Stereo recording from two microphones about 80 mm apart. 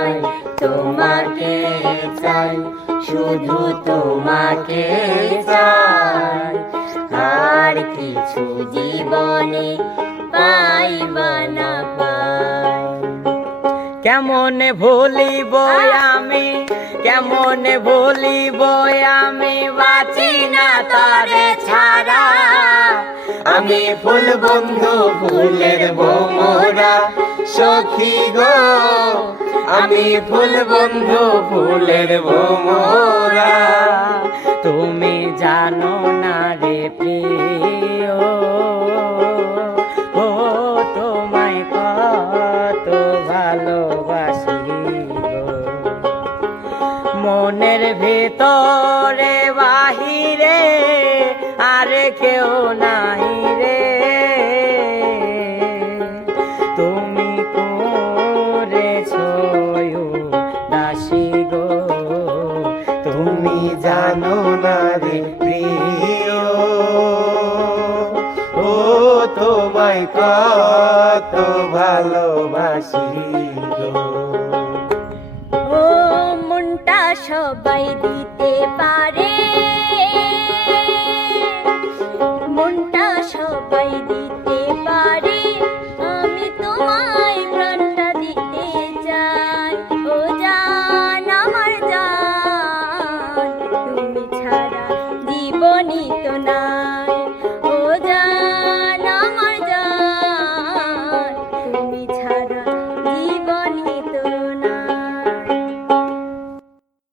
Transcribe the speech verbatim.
তোমাকে চাই, শুধু তোমাকে চাই, আর কিছু জীবনে পাইবা না পাই। কেমনে ভুলিব আমি, কেমনে ভুলিব আমি, বাঁচি না তরে ছাড়া। আমি ফুল বন্ধু ফুলের ভোমরা সখী গো, আমি ফুল বন্ধু ফুলের ভোমরা। তুমি জানো না রে প্রিয়, ও তোমায় কত ভালোবাসি গো। মনের ভিতরে বাহিরে আরে কেউ নাই রে, তুমি করেছো দাসী গো। তুমি জানো না রে প্রিয়, ও তোমায় কত ভালোবাসি গো। ও মনটা সবাই দিতে পারে, মনটা সবাই দিতে পারে, আমি তোমায় প্রাণটা দিতে চাই। ও জান আমার জান, তুমি ছাড়া জীবনই তো নাই। ও জান আমার জান, তুমি ছাড়া জীবনই তো নাই।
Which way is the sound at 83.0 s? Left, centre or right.
Left.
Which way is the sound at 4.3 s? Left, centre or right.
Centre.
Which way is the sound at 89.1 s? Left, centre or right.
Left.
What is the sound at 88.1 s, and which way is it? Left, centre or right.
Music, centre.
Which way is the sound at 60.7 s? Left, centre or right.
Left.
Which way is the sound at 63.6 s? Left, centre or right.
Left.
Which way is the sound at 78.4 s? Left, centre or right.
Left.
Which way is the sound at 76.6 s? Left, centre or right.
Left.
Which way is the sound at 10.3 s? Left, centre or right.
Left.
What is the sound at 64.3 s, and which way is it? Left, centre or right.
Music, left.